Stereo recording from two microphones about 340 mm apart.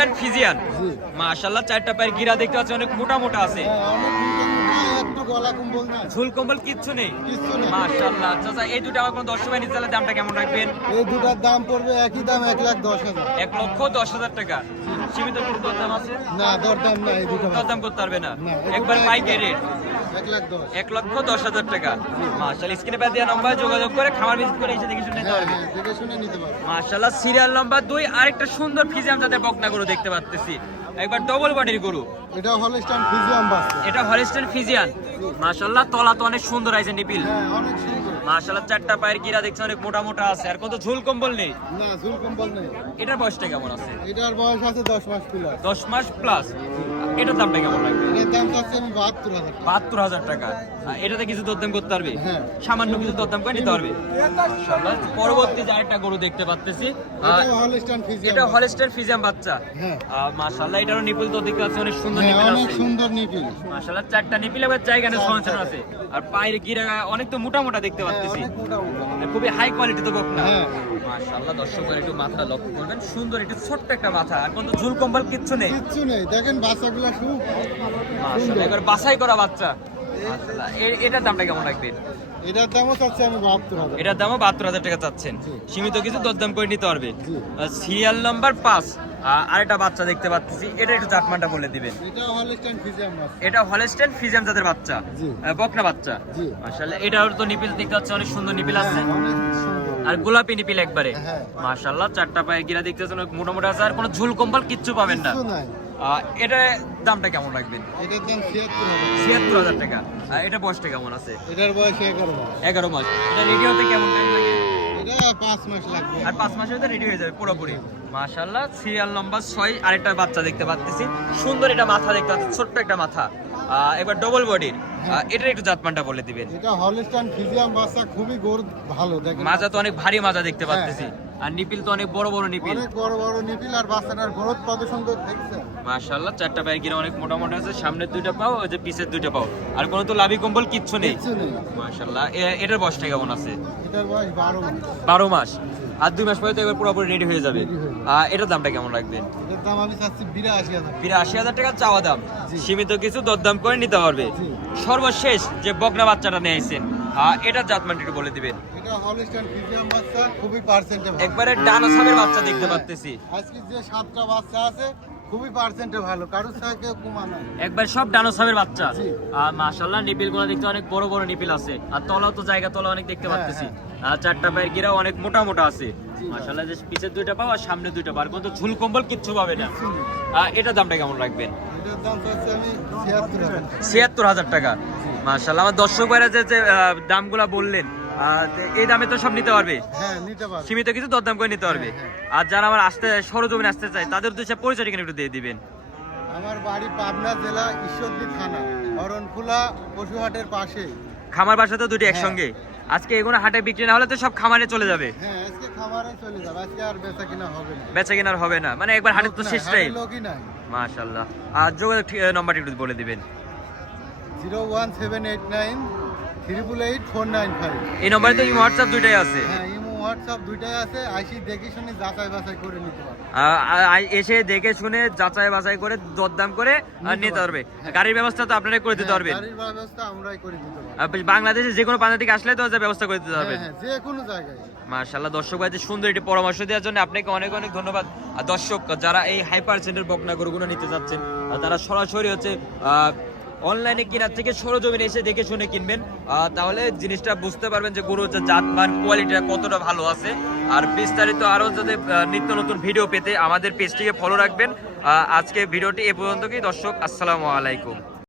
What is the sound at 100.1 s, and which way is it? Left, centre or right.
A man's voice, centre.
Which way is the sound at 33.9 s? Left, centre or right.
Centre.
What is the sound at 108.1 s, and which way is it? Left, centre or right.
Speech, left.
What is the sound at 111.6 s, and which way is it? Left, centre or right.
Speech, left.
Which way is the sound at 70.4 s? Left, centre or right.
Centre.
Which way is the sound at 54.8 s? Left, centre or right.
Centre.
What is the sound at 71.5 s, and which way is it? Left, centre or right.
Speech, centre.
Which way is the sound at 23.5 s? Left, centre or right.
Centre.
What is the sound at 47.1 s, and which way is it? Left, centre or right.
Speech, centre.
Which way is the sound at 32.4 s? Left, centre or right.
Centre.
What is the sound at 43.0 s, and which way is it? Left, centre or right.
Speech, centre.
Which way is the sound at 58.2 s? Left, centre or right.
Centre.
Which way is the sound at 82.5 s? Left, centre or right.
Left.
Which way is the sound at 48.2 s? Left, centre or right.
Left.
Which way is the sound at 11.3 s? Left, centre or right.
Centre.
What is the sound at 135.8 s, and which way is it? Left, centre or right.
Speech, centre.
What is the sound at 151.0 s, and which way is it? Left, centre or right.
A man's voice, centre.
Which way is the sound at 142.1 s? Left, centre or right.
Centre.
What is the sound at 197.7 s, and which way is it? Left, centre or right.
Speech, centre.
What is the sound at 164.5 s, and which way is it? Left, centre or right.
Speech, centre.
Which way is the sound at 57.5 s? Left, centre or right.
Left.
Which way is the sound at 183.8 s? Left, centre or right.
Centre.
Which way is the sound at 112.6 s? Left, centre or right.
Centre.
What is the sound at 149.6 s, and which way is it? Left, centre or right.
Speech, right.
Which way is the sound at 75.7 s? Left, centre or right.
Left.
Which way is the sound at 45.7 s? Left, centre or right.
Centre.